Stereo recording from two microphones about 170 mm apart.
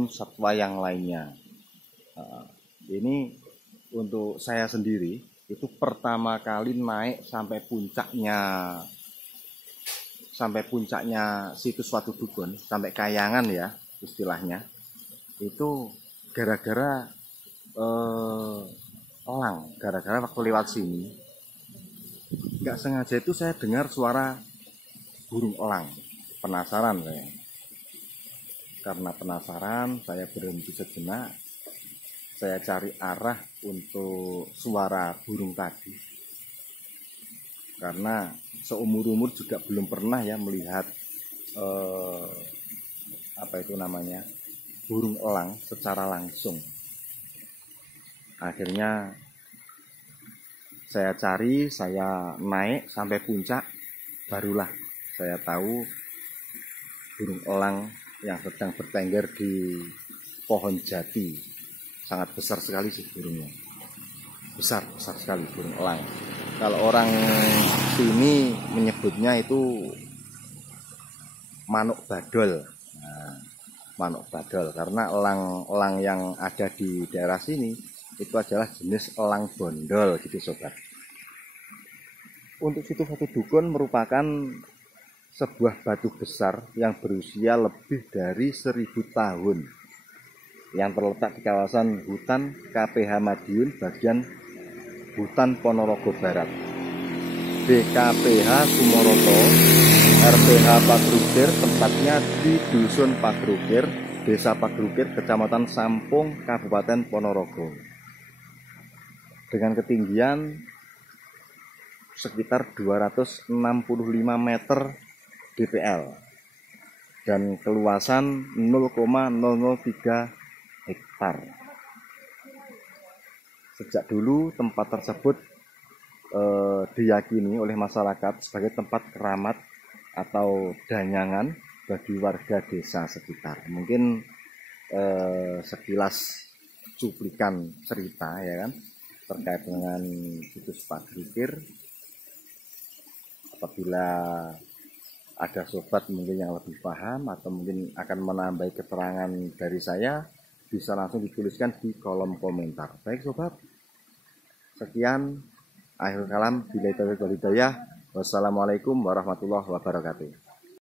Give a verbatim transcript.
satwa yang lainnya. Nah, ini untuk saya sendiri itu pertama kali naik sampai puncaknya sampai puncaknya situs Watudugon, sampai Kayangan ya istilahnya, itu gara-gara eh, elang, gara-gara waktu lewat sini nggak sengaja itu saya dengar suara burung elang. Penasaran saya, karena penasaran saya berhenti sejenak, saya cari arah untuk suara burung tadi, karena seumur-umur juga belum pernah ya melihat eh, apa itu namanya burung elang secara langsung. Akhirnya saya cari, saya naik sampai puncak, barulah saya tahu burung elang yang sedang bertengger di pohon jati. Sangat besar sekali sih burungnya, besar besar sekali burung elang. Kalau orang sini menyebutnya itu manuk badol. Nah, manuk badol karena elang-elang yang ada di daerah sini itu adalah jenis elang bondol gitu sobat. Untuk situs Watudugon merupakan sebuah batu besar yang berusia lebih dari seribu tahun, yang terletak di kawasan hutan K P H Madiun bagian hutan Ponorogo Barat, B K P H Sumoroto, R P H Pagrukir, tempatnya di Dusun Pagrukir, Desa Pagrukir, Kecamatan Sampung, Kabupaten Ponorogo, dengan ketinggian sekitar dua ratus enam puluh lima meter D P L dan keluasan nol koma nol nol tiga hektar. Sejak dulu tempat tersebut eh, diyakini oleh masyarakat sebagai tempat keramat atau danyangan bagi warga desa sekitar. Mungkin eh, sekilas cuplikan cerita ya kan terkait dengan situs Pagrukir. Apabila ada sobat mungkin yang lebih paham atau mungkin akan menambah keterangan dari saya, bisa langsung dituliskan di kolom komentar. Baik sobat, sekian akhir kalam. Billahi taufiq wal hidayah. Wassalamualaikum warahmatullahi wabarakatuh.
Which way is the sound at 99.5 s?
70° left (ahead or behind).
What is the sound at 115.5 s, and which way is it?
Speech, 10° left (ahead or behind).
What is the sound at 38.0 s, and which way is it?
Speech, 20° left (ahead or behind).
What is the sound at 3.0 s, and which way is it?
Speech, 10° left (ahead or behind).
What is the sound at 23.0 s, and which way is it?
Speech, 10° left (ahead or behind).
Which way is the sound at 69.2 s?
20° left (ahead or behind).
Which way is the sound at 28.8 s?
30° left (ahead or behind).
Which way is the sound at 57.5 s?
10° left (ahead or behind).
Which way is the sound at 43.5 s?
20° left (ahead or behind).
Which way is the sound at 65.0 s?
20° left (ahead or behind).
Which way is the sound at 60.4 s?
15° left (ahead or behind).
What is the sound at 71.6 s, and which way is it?
Speech, 15° left (ahead or behind).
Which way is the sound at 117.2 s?
10° left (ahead or behind).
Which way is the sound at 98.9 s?
45° left (ahead or behind).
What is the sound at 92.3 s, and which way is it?
Speech, 5° left (ahead or behind).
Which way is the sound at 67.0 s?
65° left (ahead or behind).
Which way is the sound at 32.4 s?
20° left (ahead or behind).